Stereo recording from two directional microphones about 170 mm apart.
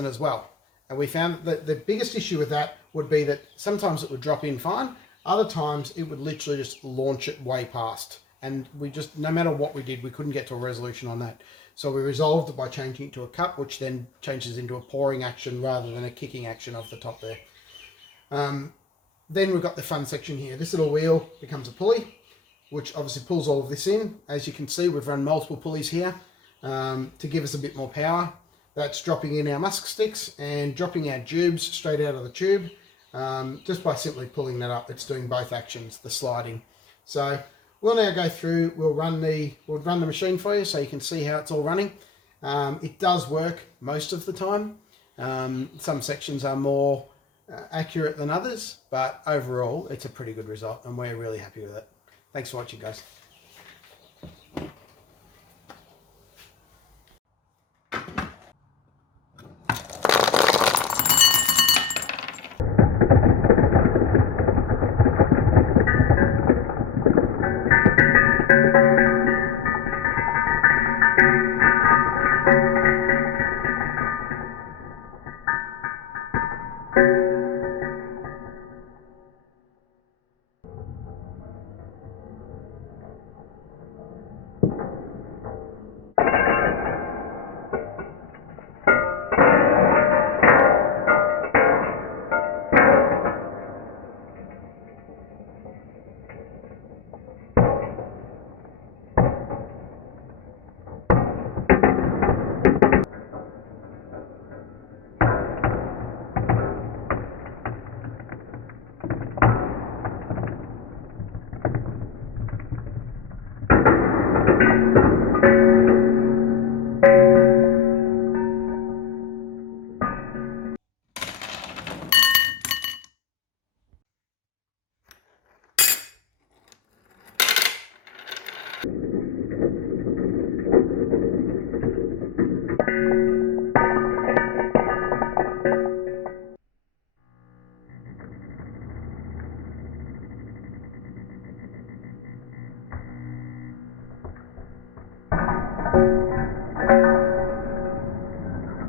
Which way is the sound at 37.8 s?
25° left (ahead or behind).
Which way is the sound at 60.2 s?
5° right (ahead or behind).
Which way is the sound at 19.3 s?
30° left (ahead or behind).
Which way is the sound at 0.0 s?
30° left (ahead or behind).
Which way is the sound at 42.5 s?
25° left (ahead or behind).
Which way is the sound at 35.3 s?
30° left (ahead or behind).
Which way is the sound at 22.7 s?
30° left (ahead or behind).